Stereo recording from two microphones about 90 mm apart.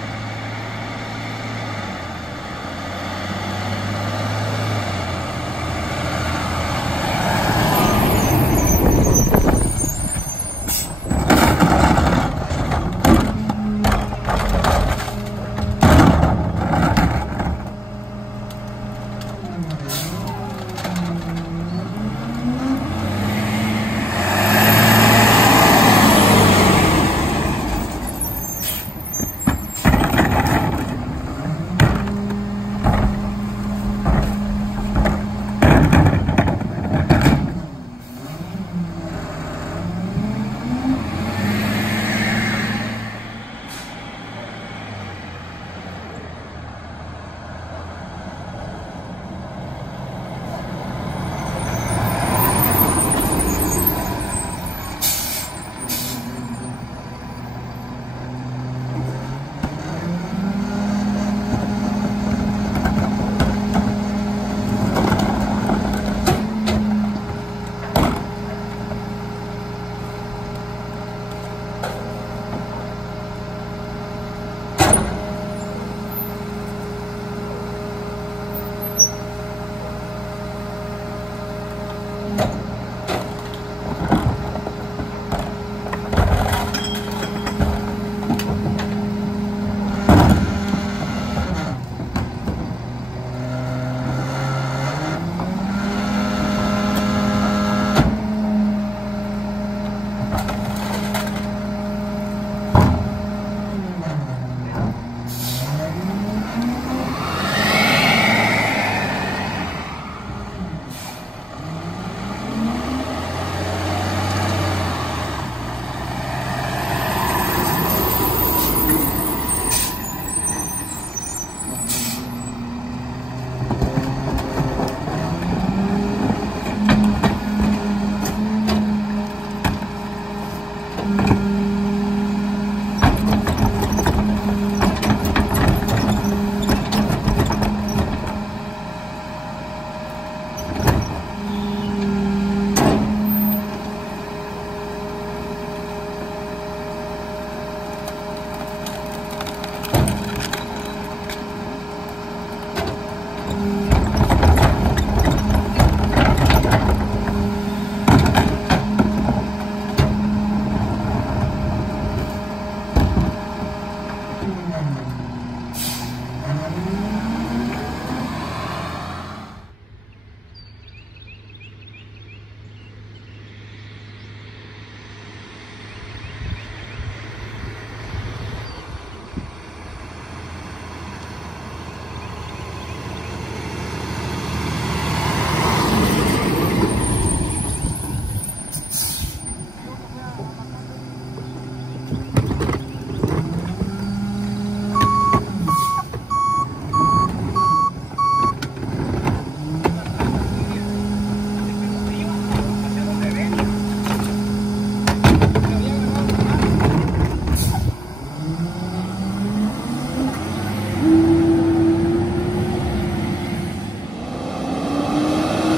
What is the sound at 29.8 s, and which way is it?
Vehicle, 15° left (ahead or behind).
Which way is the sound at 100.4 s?
5° left (ahead or behind).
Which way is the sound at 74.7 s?
10° left (ahead or behind).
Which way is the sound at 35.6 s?
15° left (ahead or behind).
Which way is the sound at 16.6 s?
15° right (ahead or behind).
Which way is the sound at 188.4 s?
35° left (ahead or behind).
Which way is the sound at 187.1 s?
85° left.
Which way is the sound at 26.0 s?
90° left.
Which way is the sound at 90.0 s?
25° left (ahead or behind).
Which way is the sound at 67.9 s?
20° left (ahead or behind).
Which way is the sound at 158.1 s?
15° left (ahead or behind).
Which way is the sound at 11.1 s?
20° right (ahead or behind).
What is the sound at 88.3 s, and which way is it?
Printer, 10° left (ahead or behind).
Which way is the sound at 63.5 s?
5° left (ahead or behind).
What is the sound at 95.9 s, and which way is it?
Vehicle, 10° left (ahead or behind).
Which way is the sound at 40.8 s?
Centre (ahead or behind).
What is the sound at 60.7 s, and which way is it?
Vehicle, 5° left (ahead or behind).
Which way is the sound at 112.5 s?
10° left (ahead or behind).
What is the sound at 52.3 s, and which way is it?
Vehicle, 30° right (ahead or behind).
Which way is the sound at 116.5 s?
Centre (ahead or behind).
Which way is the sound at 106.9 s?
5° right (ahead or behind).